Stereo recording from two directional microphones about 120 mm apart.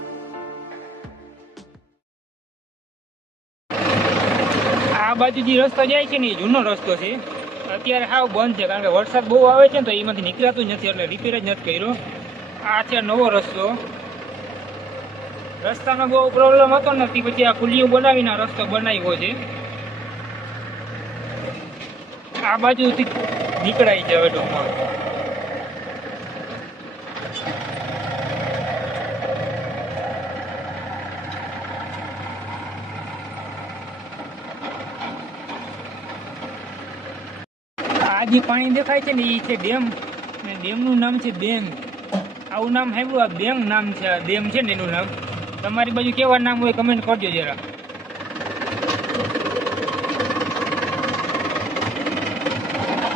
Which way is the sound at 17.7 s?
10° right (ahead or behind).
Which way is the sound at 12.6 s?
5° right (ahead or behind).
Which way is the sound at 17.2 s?
5° right (ahead or behind).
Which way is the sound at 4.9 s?
5° right (ahead or behind).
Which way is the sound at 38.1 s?
30° right (ahead or behind).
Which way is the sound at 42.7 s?
15° right (ahead or behind).